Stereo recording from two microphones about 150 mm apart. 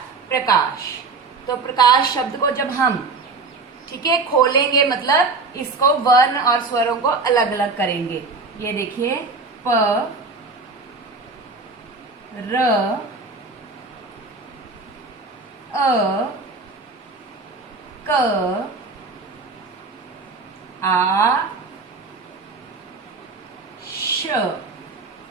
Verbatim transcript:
प्रकाश। तो प्रकाश शब्द को जब हम ठीक है खोलेंगे मतलब इसको वर्ण और स्वरों को अलग अलग करेंगे। ये देखिए प र अ क आ श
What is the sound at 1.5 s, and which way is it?
A woman's voice, 25° left (ahead or behind).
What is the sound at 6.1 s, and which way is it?
A woman's voice, 20° left (ahead or behind).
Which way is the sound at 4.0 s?
25° left (ahead or behind).